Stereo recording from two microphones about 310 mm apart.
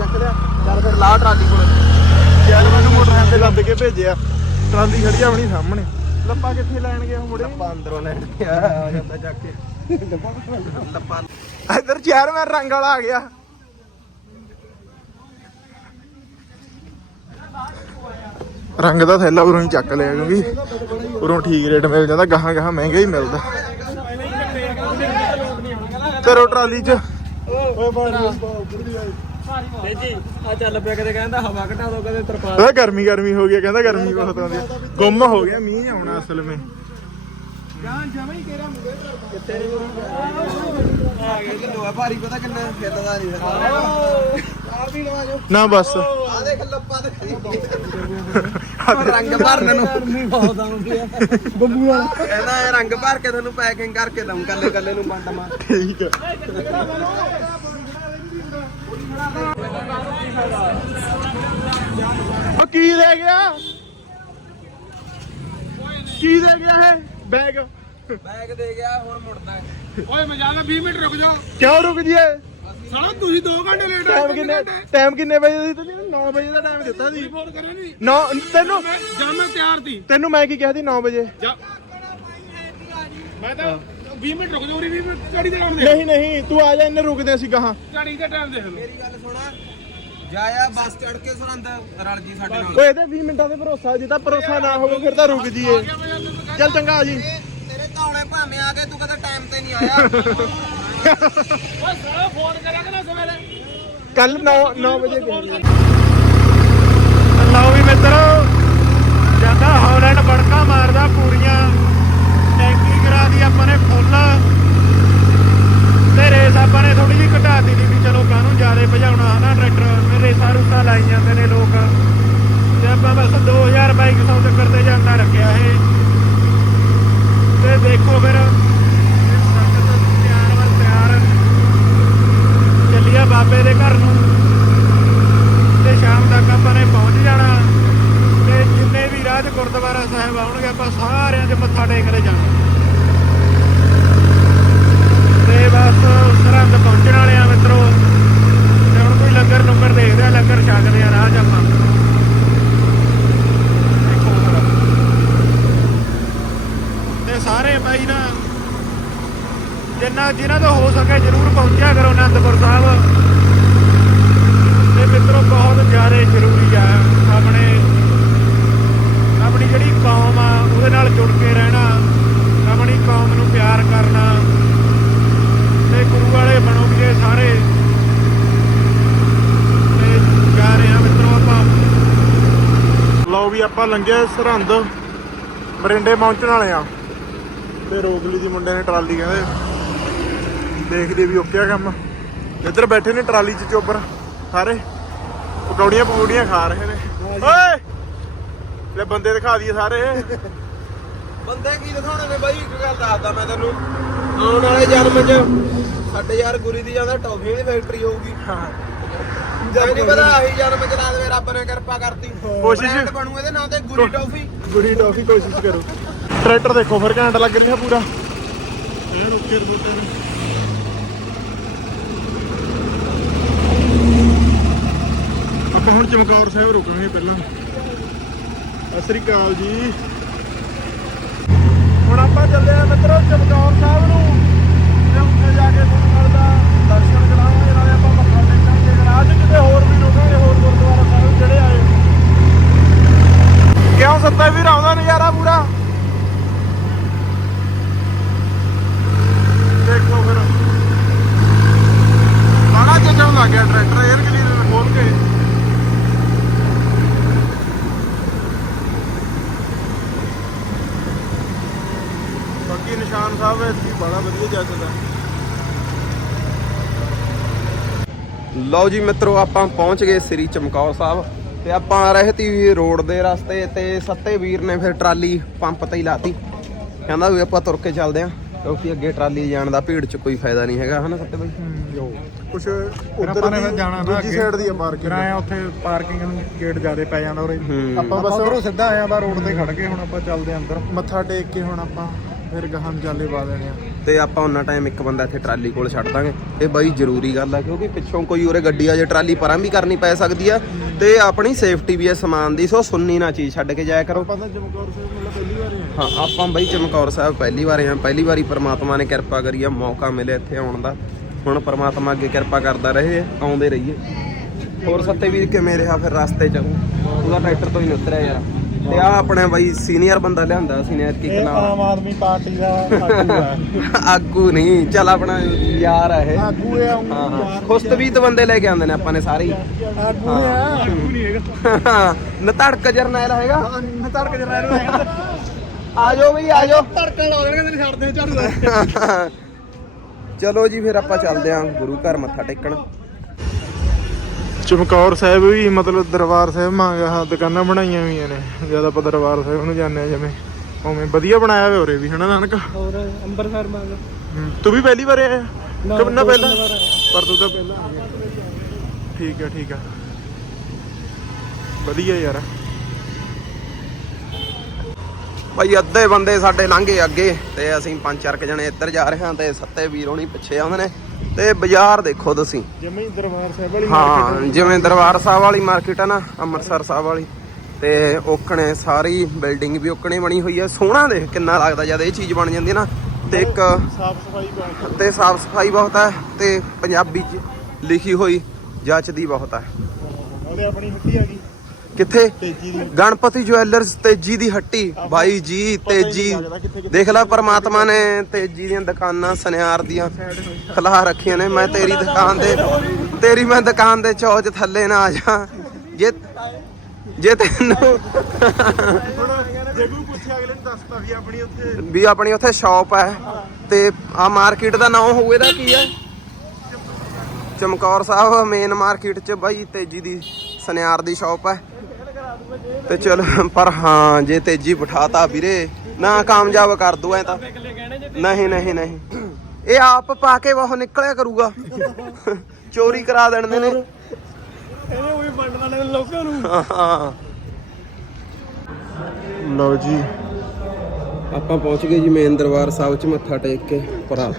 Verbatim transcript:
ਚੱਲ ਫਿਰ ਲਾ ਟਰਾਲੀ ਕੋਲ ਚੱਲ ਮੈਨੂੰ ਮੋਟਰਸਾਈਕਲ ਤੇ ਲੱਦ ਕੇ ਭੇਜਿਆ ਟਰਾਲੀ ਖੜੀ ਆਪਣੀ ਸਾਹਮਣੇ ਲੱਪਾ ਕਿੱਥੇ ਲੈਣ ਗਿਆ ਮੁੰਡੇ ਲੱਪਾ ਅੰਦਰੋਂ ਲੈਣ ਗਿਆ ਆ ਜਾਂਦਾ ਚੱਕ ਕੇ ਲੱਪਾ ਇੱਧਰ ਚੇਅਰਮੈਨ ਰੰਗ ਵਾਲਾ ਆ ਗਿਆ ਰੰਗ ਦਾ ਥੈਲਾ ਉਰੋਂ ਹੀ ਚੱਕ ਲਿਆ ਕਿਉਂਕਿ ਉਰੋਂ ਠੀਕ ਰੇਟ ਮਿਲ ਜਾਂਦਾ ਗਾਹਾਂ ਗਾਹਾਂ ਮਹਿੰਗਾ ਹੀ ਮਿਲਦਾ ਕਰੋ ਟਰਾਲੀ ਚ ਜੀ ਆ ਚੱਲ ਪਿਆ ਕਦੇ ਕਹਿੰਦਾ ਹਵਾ ਘਟਾ ਦੋ ਕਦੇ ਤਰਪਾਲ ਗਰਮੀ ਗਰਮੀ ਹੋ ਗਈ ਕਹਿੰਦਾ ਗਰਮੀ ਬਹੁਤ ਆਉਂਦੀ ਗੁੰਮ ਹੋ ਗਿਆ ਮੀਂਹ ਆਉਣਾ ਅਸਲ ਵਿੱਚ ਜਾਨ ਜਮਾ ਹੀ ਕੇਰਾ ਮੁੰਡੇ ਕਿੱਥੇ ਆ ਗਿਆ ਕਿ ਲੋਹਾ ਭਾਰੀ ਪਤਾ ਕਿੰਨਾ ਫਿੱਲਦਾ ਨਹੀਂ ਆ ਵੀ ਲਵਾ ਜੋ ਨਾ ਬਸ ਆ ਦੇਖ ਲੱਪਾ ਤੇ ਰੰਗ ਭਰਨ ਨੂੰ ਗਰਮੀ ਬਹੁਤ ਆਉਂਦੀ ਆ ਬੰਬੂ ਵਾਲਾ ਕਹਿੰਦਾ ਇਹ ਰੰਗ ਭਰ ਕੇ ਤੁਹਾਨੂੰ ਪੈਕਿੰਗ ਕਰਕੇ ਦਊਂ ਕੱਲੇ ਕੱਲੇ ਨੂੰ ਵੰਡ ਮਾਰ ਠੀਕ ਹੈ ਉਹ ਕੀ ਦੇ ਗਿਆ ਕੀ ਦੇ ਗਿਆ ਇਹ ਬੈਗ ਬੈਗ ਦੇ ਗਿਆ ਹੁਣ ਮੁੜਦਾ ਓਏ ਮਜਾਲਾ ਵੀਹ ਮਿੰਟ ਰੁਕ ਜਾਓ ਕਿਉਂ ਰੁਕ ਜੀਏ ਸਾਲਾ ਤੁਸੀਂ ਦੋ ਘੰਟੇ ਲੇਟ ਆਏ ਟਾਈਮ ਕਿੰਨੇ ਟਾਈਮ ਕਿੰਨੇ ਵਜੇ ਦੀ ਤੁਸੀਂ ਨੌ ਵਜੇ ਦਾ ਟਾਈਮ ਦਿੱਤਾ ਸੀ ਫੋਨ ਕਰਿਆ ਨਹੀਂ ਨੌ ਤੈਨੂੰ ਜਦ ਮੈਂ ਤਿਆਰ ਸੀ ਤੈਨੂੰ ਮੈਂ ਕੀ ਕਿਹਾ ਸੀ ਨੌ ਵਜੇ ਮੈਂ ਤਾਂ ਵੀਹ ਮਿੰਟ ਰੁਕ ਜਾਓ ਵੀਹ ਮਿੰਟ ਝਾੜੀ ਦੇ ਟਾਈਮ ਦੇ ਨਹੀਂ ਨਹੀਂ ਤੂੰ ਆ ਜਾ ਇੰਨੇ ਰੁਕਦੇ ਅਸੀਂ ਕਹਾਂ ਝਾੜੀ ਦਾ ਟਾਈਮ ਦੇਖ ਮੇਰੀ ਗੱਲ ਸੁਣਾ ਜਾਇਆ ਬੱਸ ਚੜ ਕੇ ਸਰੰਦ ਰਲ ਜੀ ਸਾਡੇ ਨਾਲ ਓਏ ਇਹਦੇ ਵੀਹ ਮਿੰਟਾਂ ਦੇ ਭਰੋਸਾ ਜੇ ਤਾਂ ਭਰੋਸਾ ਨਾ ਹੋਵੇ ਫਿਰ ਤਾਂ ਰੁਕ ਜੀਏ ਚੱਲ ਚੰਗਾ ਜੀ ਤੇਰੇ ਧੌਲੇ ਭਾਵੇਂ ਆ ਗਏ ਤੂੰ ਕਦੇ ਟਾਈਮ ਤੇ ਨਹੀਂ ਆਇਆ ਓਏ ਸਾਲਾ ਫੋਨ ਕਰਿਆ ਕਿ ਨਾ ਸਵੇਰੇ ਕੱਲ ਨੌ ਵਜੇ ਲਓ ਵੀ ਮਿੱਤਰੋ ਜਾਂਦਾ ਹੌਲੈਂਡ ਬੜਕਾ ਮਾਰਦਾ ਪੂਰੀਆਂ ਟੈਂਕੀ ਕਰਾ ਦੀ ਆਪਾਂ ਨੇ ਫੁੱਲ ਤੇ ਰੇਸ ਆਪਾਂ ਨੇ ਥੋੜੀ ਜਿਹੀ ਘਟਾ ਦਿੱਤੀ ਵੀ ਚਲੋ ਕਾਹਨੂੰ ਜ਼ਿਆਦਾ ਭਜਾਉਣਾ ਹਨਾ ਟਰੈਕਟਰ ਰੇਸਾਂ ਰੂਸਾਂ ਲਾਈ ਜਾਂਦੇ ਨੇ ਲੋਕ ਤੇ ਆਪਾਂ ਬਸ ਦੋ ਹਜ਼ਾਰ ਬਾਈਕ ਸੌ ਚੱਕਰ ਤੇ ਜਾਂਦਾ ਰੱਖਿਆ ਇਹ ਤੇ ਦੇਖੋ ਫਿਰ ਤਿਆਰ ਵਰ ਤਿਆਰ ਚੱਲੀਏ ਬਾਬੇ ਦੇ ਘਰ ਨੂੰ ਤੇ ਸ਼ਾਮ ਤੱਕ ਆਪਾਂ ਨੇ ਪਹੁੰਚ ਜਾਣਾ ਤੇ ਜਿੰਨੇ ਵੀ ਰਾਹ 'ਚ ਗੁਰਦੁਆਰਾ ਸਾਹਿਬ ਆਉਣਗੇ ਆਪਾਂ ਸਾਰਿਆਂ 'ਚ ਮੱਥਾ ਟੇਕਦੇ ਜਾਣਾ ਤੇ ਬਸ ਸਰਹੰਦ ਪਹੁੰਚਣ ਵਾਲੇ ਆ ਮਿੱਤਰੋ ਤੇ ਹੁਣ ਕੋਈ ਲੰਗਰ ਲੰਗਰ ਦੇਖਦੇ ਆ ਲੰਗਰ ਛਕਦੇ ਆ ਰਾਹ 'ਚ ਆਪਾਂ ਤੇ ਸਾਰੇ ਬਾਈ ਨਾ ਜਿੰਨਾ ਜਿਹਨਾਂ ਤੋਂ ਹੋ ਸਕੇ ਜ਼ਰੂਰ ਪਹੁੰਚਿਆ ਕਰੋ ਅਨੰਦਪੁਰ ਸਾਹਿਬ ਤੇ ਮਿੱਤਰੋ ਬਹੁਤ ਜ਼ਿਆਦਾ ਜ਼ਰੂਰੀ ਆ ਆਪਣੇ ਆਪਣੀ ਜਿਹੜੀ ਕੌਮ ਆ ਉਹਦੇ ਨਾਲ ਜੁੜ ਕੇ ਰਹਿਣਾ ਆਪਣੀ ਕੌਮ ਨੂੰ ਪਿਆਰ ਕਰਨਾ ਤੇ ਗੁਰੂ ਵਾਲੇ ਬਣੋਗੇ ਸਾਰੇ ਤੇ ਜਾ ਰਹੇ ਆ ਮਿੱਤਰੋ ਆਪਾਂ ਲਓ ਵੀ ਆਪਾਂ ਲੰਘੇ ਸਰਹੰਦ ਮਰਿੰਡੇ ਪਹੁੰਚਣ ਵਾਲੇ ਆ ਤੇ ਰੋਕ ਲਈ ਦੀ ਮੁੰਡੇ ਨੇ ਟਰਾਲੀ ਕਹਿੰਦੇ ਦੇਖਦੇ ਵੀ ਓਕੇ ਆ ਕੰਮ ਇੱਧਰ ਬੈਠੇ ਨੇ ਟਰਾਲੀ 'ਚ ਚੋਬਰ ਸਾਰੇ ਪਕੌੜੀਆਂ ਪਕੌੜੀਆਂ ਖਾ ਰਹੇ ਨੇ ਓਏ ਲੈ ਬੰਦੇ ਦਿਖਾ ਦਈਏ ਸਾਰੇ ਬੰਦੇ ਕੀ ਦਿਖਾਉਣੇ ਨੇ ਬਾਈ ਇੱਕ ਗੱਲ ਦੱਸਦਾ ਮੈਂ ਤੈਨੂੰ ਆਉਣ ਵਾਲੇ ਜਨਮ 'ਚ ਸਾਡੇ ਯਾਰ ਗੁਰੀ ਦੀ ਜਾਂਦਾ ਟੌਫੀਆਂ ਦੀ ਫੈਕਟਰੀ ਹੋਊਗੀ ਹਾਂ ਜਦ ਨਹੀਂ ਪਤਾ ਆਹੀ ਜਨਮ 'ਚ ਲਾ ਦੇਵੇ ਰੱਬ ਨੇ ਕਿਰਪਾ ਕਰਤੀ ਕੋਸ਼ਿਸ਼ ਬਣੂ ਇਹਦੇ ਨਾਂ ਤੇ ਗੁਰੀ ਟੌਫੀ ਗੁਰੀ ਟੌਫੀ ਕੋਸ਼ਿਸ਼ ਕਰੋ ਟਰੈਕਟਰ ਦੇਖੋ ਫਿਰ ਘੰਟਾ ਲੱਗ ਰਿਹਾ ਪੂਰਾ ਇਹ ਰੁਕੇ ਰੁਕੇ ਆਪਾਂ ਹੁਣ ਚਮਕੌਰ ਸਾਹਿਬ ਰੁਕਣਗੇ ਪਹਿਲਾਂ ਸਤਿ ਸ੍ਰੀ ਅਕਾਲ ਜੀ। ਹੁਣ ਆਪਾਂ ਚੱਲੇ ਆ ਮਿੱਤਰੋ ਚਮਕੌਰ ਸਾਹਿਬ ਨੂੰ ਤੇ ਉੱਥੇ ਜਾ ਕੇ ਗੁਰੂ ਦਾ ਦਰਸ਼ਨ ਕਰਾਵਾਂਗੇ, ਨਾਲੇ ਆਪਾਂ ਮੱਥਾ ਟੇਕਾਂਗੇ। ਅੱਜ ਕਿਤੇ ਹੋਰ ਵੀ ਰੁਕਾਂਗੇ, ਹੋਰ ਗੁਰਦੁਆਰਾ ਸਾਹਿਬ ਜਿਹੜੇ ਆਏ। ਕਿਉਂ ਸੱਤਾ ਵੀਰ ਆਉਂਦਾ ਨਜ਼ਾਰਾ ਪੂਰਾ ਦੇਖੋ। ਫਿਰ ਬਾਲਾ ਚੱਲਣ ਲੱਗ ਗਿਆ ਟਰੈਕਟਰ 에ਅਰ ਕਲੀਨਰ ਖੋਲ ਕੇ। ਬਾਕੀ ਨਿਸ਼ਾਨ ਸਾਹਿਬ ਇੱਥੇ ਬੜਾ ਵਧੀਆ ਜੱਜਦਾ। ਲਓ ਜੀ ਮਿੱਤਰੋ, ਆਪਾਂ ਪਹੁੰਚ ਗਏ ਸ੍ਰੀ ਚਮਕੌਰ ਸਾਹਿਬ ਤੇ ਆਪਾਂ ਆ ਰਹੇ ਤੀ ਰੋਡ ਦੇ ਰਸਤੇ ਤੇ ਸੱਤੇ ਵੀਰ ਨੇ ਫਿਰ ਟਰਾਲੀ ਪੰਪ ਤੇ ਹੀ ਲਾਤੀ। ਕਹਿੰਦਾ ਵੀ ਆਪਾਂ ਤੁਰ ਕੇ ਚੱਲਦੇ ਆਂ ਕਿਉਂਕਿ ਅੱਗੇ ਟਰਾਲੀ ਜਾਣ ਦਾ ਭੀੜ ਚ ਕੋਈ ਫਾਇਦਾ ਨਹੀਂ ਹੈਗਾ, ਹਨਾ ਸੱਤੇ ਬਾਈ? ਕੁਛ ਉਧਰ ਨੇ ਜਾਣਾ ਨਾ, ਦੂਜੀ ਸਾਈਡ ਦੀ ਪਾਰਕਿੰਗ ਕਰਾਇਆ, ਉੱਥੇ ਪਾਰਕਿੰਗ ਨੂੰ ਗੇਟ ਜ਼ਿਆਦਾ ਪੈ ਜਾਂਦਾ ਉਰੇ। ਆਪਾਂ ਬਸ ਉਧਰੋਂ ਸਿੱਧਾ ਆਇਆ ਦਾ ਰੋਡ ਤੇ ਖੜ ਕੇ ਹੁਣ ਆਪਾਂ ਚੱਲਦੇ ਆਂ ਅੰਦਰ, ਮੱਥਾ ਟੇਕ ਕੇ ਹੁਣ ਆਪਾਂ ਫਿਰ ਗਾਹਾਂ ਜਾਲੇ ਪਾ ਦੇਣੇ ਆ। ਤੇ ਆਪਾਂ ਉਹਨਾਂ ਟਾਈਮ ਇੱਕ ਬੰਦਾ ਇੱਥੇ ਟਰਾਲੀ ਕੋਲ ਛੱਡ ਦਾਂਗੇ। ਇਹ ਬਾਈ ਜ਼ਰੂਰੀ ਗੱਲ ਆ ਕਿਉਂਕਿ ਪਿੱਛੋਂ ਕੋਈ ਉਰੇ ਗੱਡੀ ਆ ਜੇ ਟਰਾਲੀ ਪਰਾਂ ਵੀ ਕਰਨੀ ਪੈ ਸਕਦੀ ਆ ਤੇ ਆਪਣੀ ਸੇਫਟੀ ਵੀ ਹੈ ਸਮਾਨ ਦੀ। ਸੋ ਸੁੰਨੀ ਨਾ ਚੀਜ਼ ਛੱਡ ਕੇ ਜਾਇਆ ਕਰੋ। ਪਤਾ ਚਮਕੌਰ ਸਾਹਿਬ ਮਤਲਬ ਪਹਿਲੀ ਵਾਰ ਹਾਂ ਆਪਾਂ ਬਾਈ ਚਮਕੌਰ ਸਾਹਿਬ ਪਹਿਲੀ ਵਾਰ ਆ। ਪਹਿਲੀ ਵਾਰੀ ਪਰਮਾਤਮਾ ਨੇ ਕਿਰਪਾ ਕਰੀ ਆ, ਮੌਕਾ ਮਿਲਿਆ ਇੱਥੇ ਆਉਣ ਦਾ। ਹੁਣ ਪਰਮਾਤਮਾ ਅੱਗੇ ਕਿਰਪਾ ਕਰਦਾ ਰਹੇ, ਆਉਂਦੇ ਰਹੀਏ। ਹੋਰ ਸੱਤੇ ਵੀਰ ਕਿਵੇਂ ਰਿਹਾ ਫਿਰ ਰਸਤੇ ਚ? ਉਹਦਾ ਟਰੈਕਟਰ ਤੋਂ ਹੀ ਉਤਰਿਆ ਯਾਰ। ਤੇ ਆ ਆਪਣੇ ਬਾਈ ਸੀਨੀਅਰ ਬੰਦਾ ਲਿਆਂਦਾ ਸੀਨੀਅਰ ਕੀ ਨਾਮ? ਆਮ ਆਦਮੀ ਪਾਰਟੀ ਦਾ ਆਗੂ ਆ। ਆਗੂ ਨਹੀਂ ਚੱਲ ਆਪਣਾ ਯਾਰ ਆ ਇਹ ਆਗੂ ਹੈ। ਹਾਂ ਖੁਸ਼ਤਬੀਤ ਬੰਦੇ ਲੈ ਕੇ ਆਉਂਦੇ ਨੇ ਆਪਾਂ ਨੇ ਸਾਰੇ ਆਗੂ ਆ। ਆਗੂ ਨਹੀਂ ਹੈਗਾ, ਨਤੜਕ ਜਰਨੈਲ ਹੈਗਾ। ਨਤੜਕ ਜਰਨੈਲ ਹੈਗਾ। ਆ ਜਾਓ ਬਈ ਆ ਜਾਓ, ਧੜਕਣ ਲਾ ਦੇਣਗੇ ਤੇਰੇ ਛੱਡ ਦੇ ਝਾੜੂ। ਚਲੋ ਜੀ ਫਿਰ ਆਪਾਂ ਚੱਲਦੇ ਆਂ ਗੁਰੂ ਘਰ ਮੱਥਾ ਟੇਕਣ। ਚਮਕੌਰ ਸਾਹਿਬ ਵੀ ਮਤਲਬ ਦਰਬਾਰ ਸਾਹਿਬ ਮੰਗਾ ਦੁਕਾਨਾਂ ਬਣਾਈਆਂ ਹੋਈਆਂ ਨੇ। ਜਦ ਆਪਾਂ ਦਰਬਾਰ ਸਾਹਿਬ ਨੂੰ ਜਾਂਦੇ ਹਾਂ ਜਿਵੇਂ ਉਵੇਂ ਵਧੀਆ ਬਣਾਇਆ ਹੋਇਆ ਉਰੇ ਵੀ, ਹਨਾ ਨਾਨਕ? ਹੋਰ ਅੰਬਰਸਰ ਮੰਗ। ਤੂੰ ਵੀ ਪਹਿਲੀ ਵਾਰ ਆਇਆ? ਕਿੰਨਾ ਪਹਿਲਾਂ? ਪਰ ਤੂੰ ਤਾਂ ਪਹਿਲਾਂ ਆ ਗਿਆ। ਠੀਕ ਆ ਠੀਕ ਆ, ਵਧੀਆ ਯਾਰ। ਭਾਈ ਅੱਧੇ ਬੰਦੇ ਸਾਡੇ ਲੰਘੇ ਅੱਗੇ ਤੇ ਅਸੀਂ ਪੰਜ ਚਾਰ ਕੁ ਜਣੇ ਇੱਧਰ ਜਾ ਰਹੇ ਹਾਂ ਤੇ ਸੱਤੇ ਵੀਰ ਹੋਣੀ ਪਿੱਛੇ ਆਉਂਦੇ ਨੇ। ਤੇ ਬਾਜ਼ਾਰ ਦੇਖੋ ਤੁਸੀਂ, ਜਿਵੇਂ ਦਰਬਾਰ ਸਾਹਿਬ ਵਾਲੀ ਹਾਂ ਜਿਵੇਂ ਦਰਬਾਰ ਸਾਹਿਬ ਵਾਲੀ ਮਾਰਕੀਟ ਹੈ ਨਾ, ਅੰਮ੍ਰਿਤਸਰ ਸਾਹਿਬ ਵਾਲੀ। ਤੇ ਓਕਣੇ ਸਾਰੀ ਬਿਲਡਿੰਗ ਵੀ ਓਕਣੇ ਬਣੀ ਹੋਈ ਹੈ। ਸੋਹਣਾ ਦੇਖ ਕਿੰਨਾ ਲੱਗਦਾ ਜਦ ਇਹ ਚੀਜ਼ ਬਣ ਜਾਂਦੀ ਨਾ। ਤੇ ਇੱਕ ਸਾਫ ਸਫਾਈ ਬਹੁਤ ਤੇ ਸਾਫ ਸਫਾਈ ਬਹੁਤ ਹੈ ਤੇ ਪੰਜਾਬੀ ਚ ਲਿਖੀ ਹੋਈ ਜੱਚਦੀ ਬਹੁਤ ਹੈ। ਉਹਦੇ ਆਪਣੀ ਹੱਟੀ ਆ ਗਈ ਕਿੱਥੇ? ਗਣਪਤੀ ਜਵੈਲਰਸ ਤੇਜੀ ਦੀ ਹੱਟੀ। ਬਾਈ ਜੀ ਤੇਜੀ ਦੇਖ ਲੈ, ਪਰਮਾਤਮਾ ਨੇ ਤੇਜੀ ਦੀਆਂ ਦੁਕਾਨਾਂ ਸੁਨਿਆਰ ਦੀਆਂ ਖਲਾ ਰੱਖੀਆਂ ਨੇ। ਮੈਂ ਤੇਰੀ ਦੁਕਾਨ ਦੇ ਤੇਰੀ ਮੈਂ ਦੁਕਾਨ ਦੇ ਚੌਚ ਥੱਲੇ ਨਾ ਆ ਜਾ। ਜੇ ਜੇ ਤੈਨੂੰ ਵੀ ਆਪਣੀ ਉੱਥੇ ਸ਼ੌਪ ਹੈ ਤੇ ਆ ਮਾਰਕੀਟ ਦਾ ਨਾਮ ਹੋਊ ਇਹਦਾ ਕੀ ਹੈ? ਚਮਕੌਰ ਸਾਹਿਬ ਮੇਨ ਮਾਰਕੀਟ ਚ ਬਾਈ ਤੇਜੀ ਦੀ ਸੁਨਿਆਰ ਦੀ ਸ਼ੌਪ ਹੈ। ਤੇ ਚਲ ਪਰ ਹਾਂ ਜੇ ਤੇਜੀ ਬਿਠਾਤਾ ਵੀਰੇ ਨਾ ਕਾਮਯਾਬ ਕਰ ਦੂ ਐ ਤਾਂ। ਨਹੀਂ ਨਹੀਂ ਨਹੀਂ, ਇਹ ਆਪ ਪਾ ਕੇ ਬਹੁਤ ਨਿਕਲਿਆ ਕਰੂਗਾ, ਚੋਰੀ ਕਰਾ ਦੇਣਦੇ ਨੇ ਲੋਕਾਂ ਨੂੰ। ਲਓ ਜੀ ਆਪਾਂ ਪਹੁੰਚ ਗਏ ਜੀ ਮੇਨ ਦਰਬਾਰ ਸਾਹਿਬ ਚ ਮੱਥਾ ਟੇਕ ਕੇ ਭਰਾ।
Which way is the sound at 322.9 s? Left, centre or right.
Centre.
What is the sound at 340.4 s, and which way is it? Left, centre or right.
A man's voice, centre.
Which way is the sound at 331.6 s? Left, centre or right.
Centre.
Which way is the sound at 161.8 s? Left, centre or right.
Centre.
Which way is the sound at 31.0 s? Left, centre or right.
Centre.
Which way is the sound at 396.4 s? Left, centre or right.
Centre.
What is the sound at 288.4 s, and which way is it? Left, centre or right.
A man's voice, centre.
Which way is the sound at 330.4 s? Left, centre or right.
Centre.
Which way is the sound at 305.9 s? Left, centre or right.
Centre.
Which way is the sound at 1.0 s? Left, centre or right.
Centre.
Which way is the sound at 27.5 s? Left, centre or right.
Left.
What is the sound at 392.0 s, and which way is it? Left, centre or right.
Speech, centre.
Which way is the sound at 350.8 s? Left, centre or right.
Centre.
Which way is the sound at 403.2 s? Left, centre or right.
Centre.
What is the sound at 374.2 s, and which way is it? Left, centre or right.
Speech, centre.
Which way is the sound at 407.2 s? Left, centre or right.
Centre.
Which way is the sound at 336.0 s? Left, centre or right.
Centre.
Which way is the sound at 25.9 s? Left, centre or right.
Left.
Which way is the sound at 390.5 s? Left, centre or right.
Left.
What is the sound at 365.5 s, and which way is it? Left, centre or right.
A man's voice, centre.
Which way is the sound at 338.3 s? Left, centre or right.
Centre.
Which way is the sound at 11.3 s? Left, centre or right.
Left.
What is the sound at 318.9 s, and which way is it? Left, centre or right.
Speech, centre.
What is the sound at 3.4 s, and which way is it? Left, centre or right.
Speech, centre.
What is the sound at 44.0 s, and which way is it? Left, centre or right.
Speech, left.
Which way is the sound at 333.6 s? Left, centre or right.
Centre.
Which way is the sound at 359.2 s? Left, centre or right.
Centre.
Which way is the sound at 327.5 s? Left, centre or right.
Centre.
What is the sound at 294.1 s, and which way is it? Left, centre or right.
Speech, centre.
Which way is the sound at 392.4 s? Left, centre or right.
Left.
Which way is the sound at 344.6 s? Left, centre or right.
Centre.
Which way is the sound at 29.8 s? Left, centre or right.
Left.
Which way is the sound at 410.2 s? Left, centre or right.
Centre.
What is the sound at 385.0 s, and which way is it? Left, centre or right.
Speech, centre.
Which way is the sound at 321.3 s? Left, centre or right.
Right.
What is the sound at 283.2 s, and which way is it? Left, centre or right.
A man's voice, centre.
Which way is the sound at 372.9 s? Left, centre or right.
Left.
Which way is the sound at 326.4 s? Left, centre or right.
Centre.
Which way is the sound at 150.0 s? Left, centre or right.
Centre.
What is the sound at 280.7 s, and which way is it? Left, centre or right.
Speech, centre.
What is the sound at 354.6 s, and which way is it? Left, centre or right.
A man's voice, centre.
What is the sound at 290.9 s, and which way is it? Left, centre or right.
A man's voice, centre.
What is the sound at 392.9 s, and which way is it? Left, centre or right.
Speech, centre.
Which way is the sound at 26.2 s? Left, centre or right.
Centre.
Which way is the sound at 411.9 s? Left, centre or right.
Centre.